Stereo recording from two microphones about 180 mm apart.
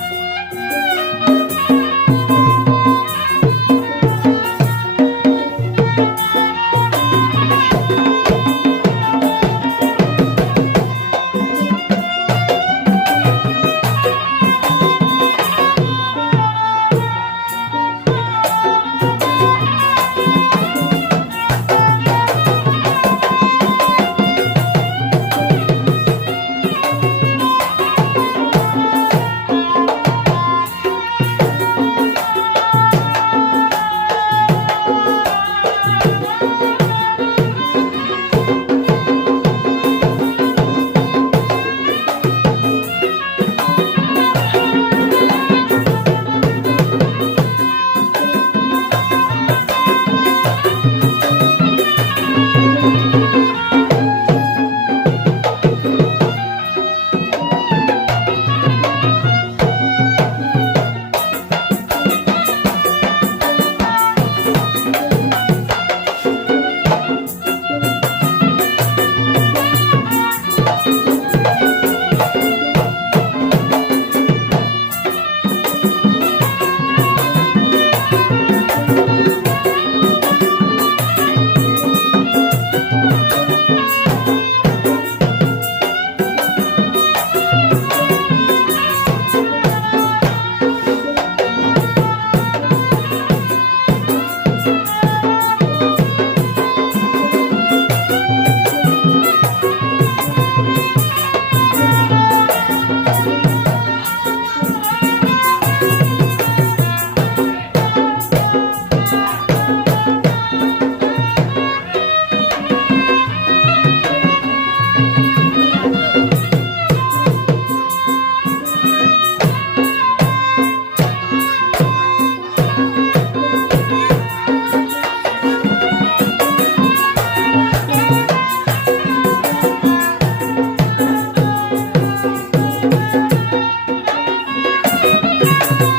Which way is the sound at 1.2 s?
55° right (ahead or behind).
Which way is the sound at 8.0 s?
50° right (ahead or behind).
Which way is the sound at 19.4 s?
45° right (ahead or behind).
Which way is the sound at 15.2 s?
40° right (ahead or behind).